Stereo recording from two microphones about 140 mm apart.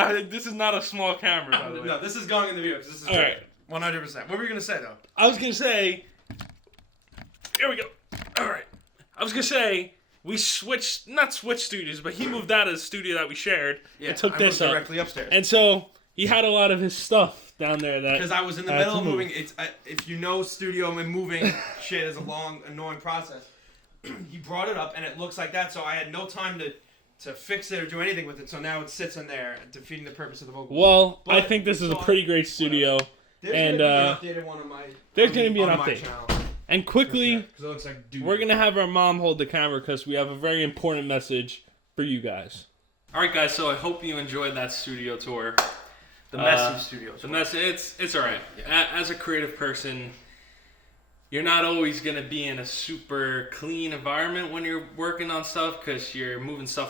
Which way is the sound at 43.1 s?
10° left (ahead or behind).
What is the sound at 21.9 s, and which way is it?
Speech, 15° left (ahead or behind).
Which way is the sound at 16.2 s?
65° right (ahead or behind).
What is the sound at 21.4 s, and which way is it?
Speech, 80° right.